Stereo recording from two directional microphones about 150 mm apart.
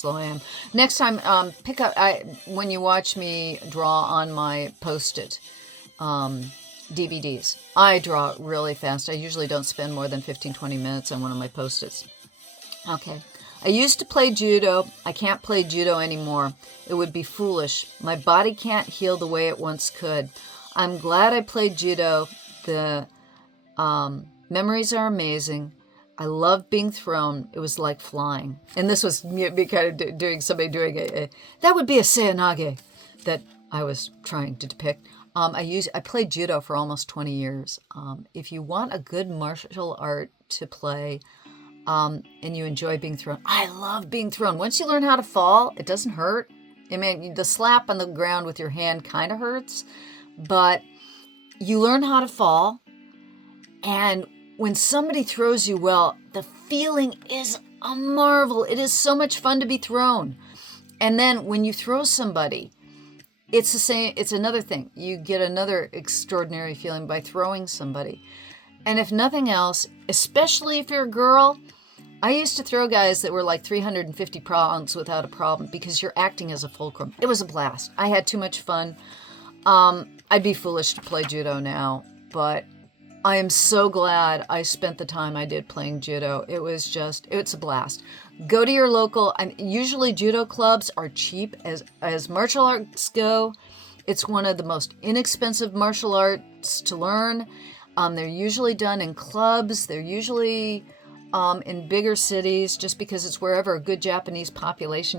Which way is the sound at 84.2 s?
30° right (ahead or behind).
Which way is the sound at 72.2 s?
25° right (ahead or behind).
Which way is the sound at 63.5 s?
25° right (ahead or behind).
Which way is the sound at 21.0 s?
30° right (ahead or behind).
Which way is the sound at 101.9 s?
35° right (ahead or behind).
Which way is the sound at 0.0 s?
30° right (ahead or behind).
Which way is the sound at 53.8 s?
30° right (ahead or behind).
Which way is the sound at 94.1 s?
25° right (ahead or behind).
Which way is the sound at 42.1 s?
30° right (ahead or behind).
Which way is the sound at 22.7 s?
30° right (ahead or behind).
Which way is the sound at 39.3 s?
45° right (ahead or behind).